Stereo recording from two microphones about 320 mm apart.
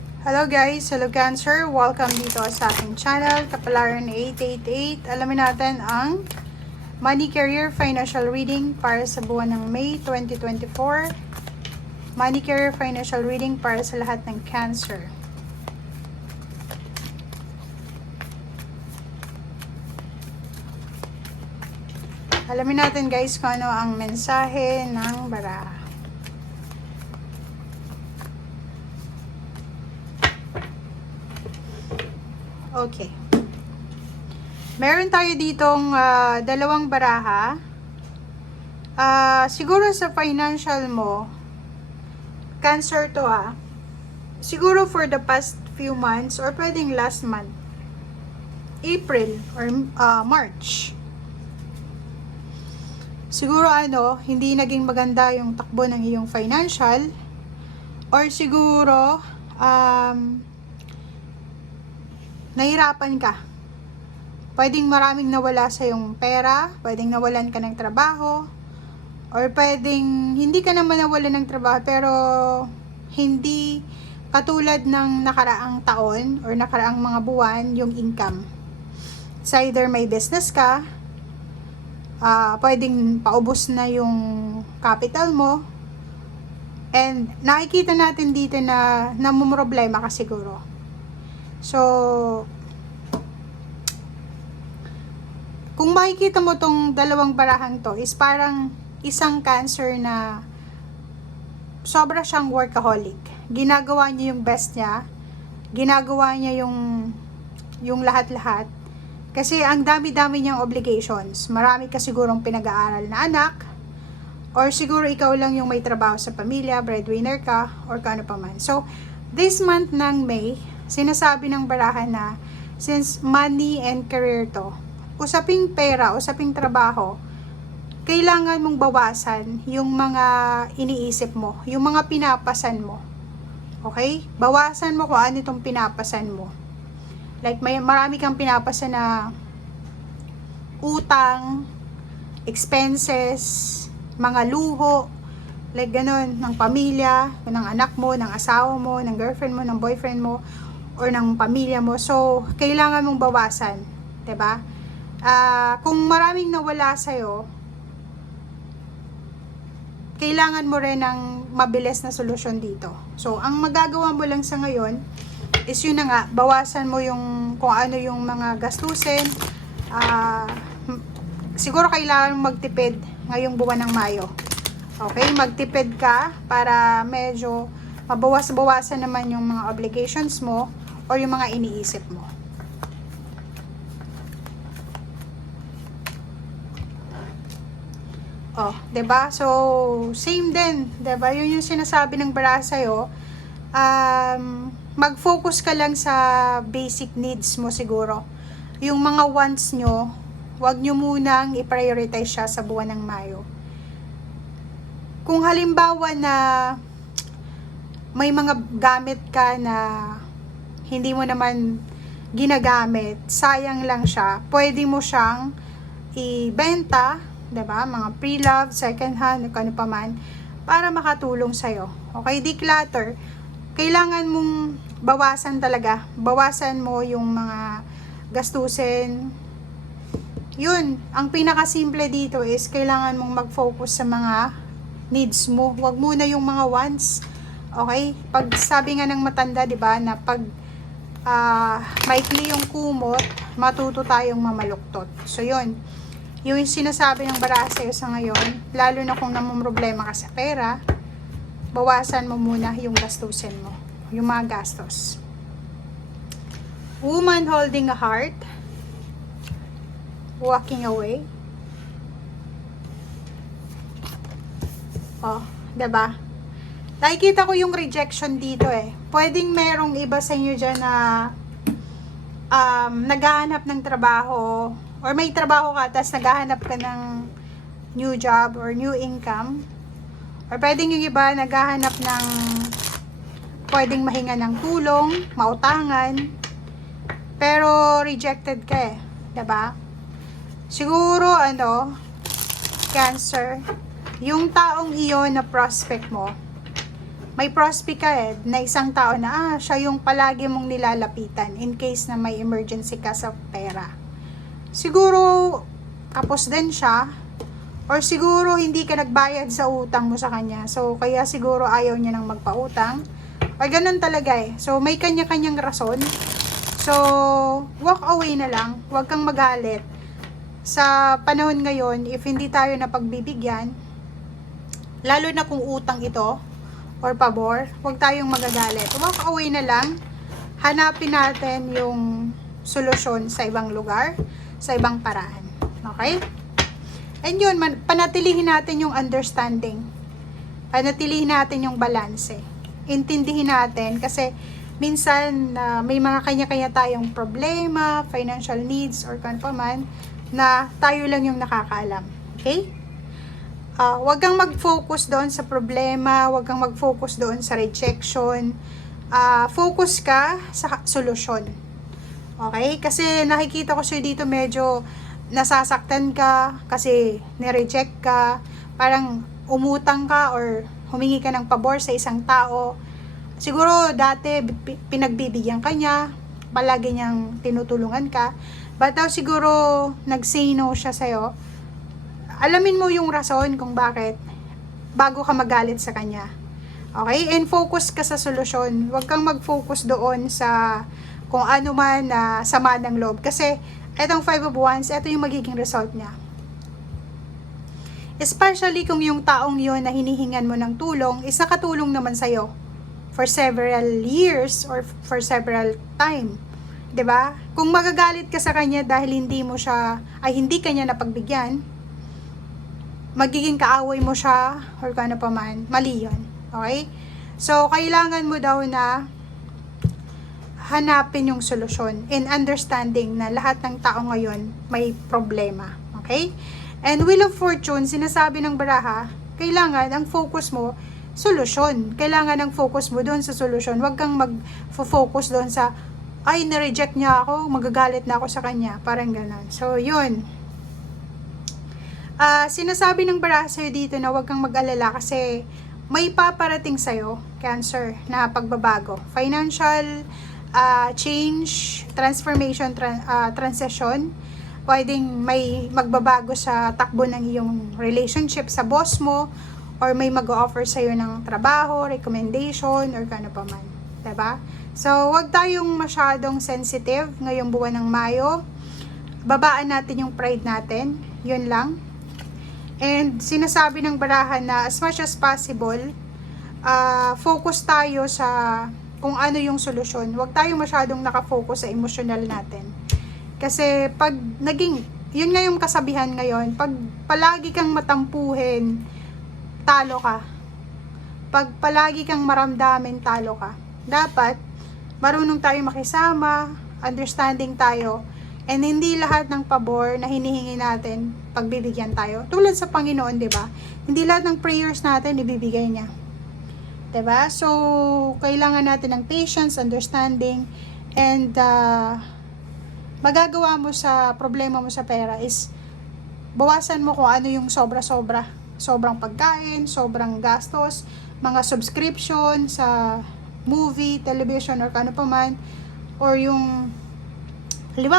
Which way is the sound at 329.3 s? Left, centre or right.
Centre.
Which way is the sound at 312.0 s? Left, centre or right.
Centre.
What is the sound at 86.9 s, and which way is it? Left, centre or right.
A woman's voice, centre.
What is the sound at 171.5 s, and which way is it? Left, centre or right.
A woman's voice, centre.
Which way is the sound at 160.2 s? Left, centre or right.
Centre.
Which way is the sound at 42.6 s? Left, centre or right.
Centre.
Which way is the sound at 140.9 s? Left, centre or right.
Centre.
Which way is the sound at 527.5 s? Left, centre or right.
Centre.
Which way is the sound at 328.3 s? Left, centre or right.
Centre.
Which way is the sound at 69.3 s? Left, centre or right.
Centre.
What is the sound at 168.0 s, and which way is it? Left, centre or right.
A woman's voice, centre.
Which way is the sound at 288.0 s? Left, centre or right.
Centre.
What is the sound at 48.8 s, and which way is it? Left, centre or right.
A woman's voice, centre.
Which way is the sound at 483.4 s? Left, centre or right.
Centre.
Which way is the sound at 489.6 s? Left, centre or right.
Centre.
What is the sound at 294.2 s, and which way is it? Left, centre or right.
A woman's voice, centre.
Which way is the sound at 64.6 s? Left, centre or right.
Centre.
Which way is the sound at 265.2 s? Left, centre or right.
Centre.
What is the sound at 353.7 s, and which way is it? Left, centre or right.
A woman's voice, centre.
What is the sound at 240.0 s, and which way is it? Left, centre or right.
A woman's voice, centre.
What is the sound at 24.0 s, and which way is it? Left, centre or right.
A woman's voice, centre.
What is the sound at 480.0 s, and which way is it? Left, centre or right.
A woman's voice, centre.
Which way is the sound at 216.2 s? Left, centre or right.
Centre.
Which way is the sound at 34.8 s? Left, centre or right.
Centre.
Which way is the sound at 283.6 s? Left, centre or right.
Centre.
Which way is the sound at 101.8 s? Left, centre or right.
Centre.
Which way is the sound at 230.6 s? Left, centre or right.
Centre.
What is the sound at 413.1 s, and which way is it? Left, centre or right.
A woman's voice, centre.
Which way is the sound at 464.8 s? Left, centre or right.
Centre.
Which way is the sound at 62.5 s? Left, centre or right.
Centre.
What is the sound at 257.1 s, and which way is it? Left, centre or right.
A woman's voice, centre.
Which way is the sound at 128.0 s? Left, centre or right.
Centre.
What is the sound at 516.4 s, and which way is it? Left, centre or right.
A woman's voice, centre.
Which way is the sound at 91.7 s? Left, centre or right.
Centre.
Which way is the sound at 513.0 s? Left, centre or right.
Centre.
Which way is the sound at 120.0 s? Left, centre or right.
Centre.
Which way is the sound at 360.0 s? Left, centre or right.
Centre.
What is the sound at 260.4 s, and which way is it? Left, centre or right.
A woman's voice, centre.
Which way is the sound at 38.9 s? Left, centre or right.
Centre.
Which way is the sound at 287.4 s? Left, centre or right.
Centre.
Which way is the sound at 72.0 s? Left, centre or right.
Centre.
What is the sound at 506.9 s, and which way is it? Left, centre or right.
A woman's voice, centre.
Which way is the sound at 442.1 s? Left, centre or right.
Centre.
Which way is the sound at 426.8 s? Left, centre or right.
Centre.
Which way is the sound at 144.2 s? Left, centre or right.
Centre.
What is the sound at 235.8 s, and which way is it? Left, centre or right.
A woman's voice, centre.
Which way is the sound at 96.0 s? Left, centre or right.
Centre.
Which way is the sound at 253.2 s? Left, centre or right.
Centre.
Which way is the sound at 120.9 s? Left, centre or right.
Centre.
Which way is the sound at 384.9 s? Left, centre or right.
Centre.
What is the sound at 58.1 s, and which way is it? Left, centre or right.
A woman's voice, centre.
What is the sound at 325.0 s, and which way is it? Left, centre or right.
Speech, centre.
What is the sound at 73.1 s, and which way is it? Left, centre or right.
A woman's voice, centre.